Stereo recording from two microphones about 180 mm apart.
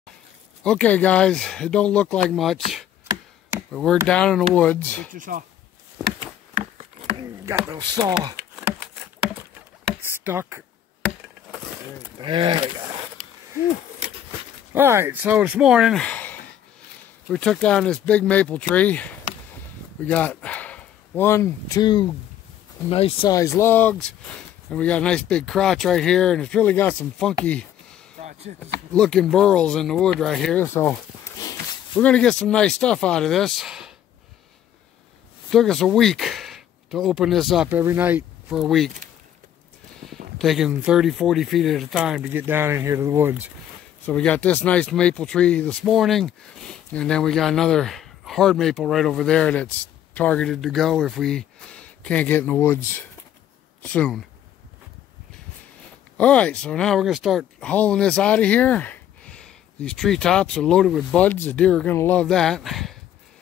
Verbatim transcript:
Okay, guys, it don't look like much, but we're down in the woods. Get your saw. Got the saw stuck. There we go. All right, so this morning we took down this big maple tree. We got one, two nice sized logs, and we got a nice big crotch right here, and it's really got some funky looking burls in the wood right here. So we're gonna get some nice stuff out of this. Took us a week to open this up every night for a week, taking thirty, forty feet at a time to get down in here to the woods. So we got this nice maple tree this morning, and then we got another hard maple right over there that's targeted to go if we can't get in the woods soon. All right, so now we're going to start hauling this out of here. These treetops are loaded with buds. The deer are going to love that.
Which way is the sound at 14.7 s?
15° right (ahead or behind).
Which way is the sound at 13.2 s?
40° left (ahead or behind).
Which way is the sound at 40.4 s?
Centre (ahead or behind).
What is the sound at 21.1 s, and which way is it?
Speech, 15° left (ahead or behind).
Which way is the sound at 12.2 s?
25° right (ahead or behind).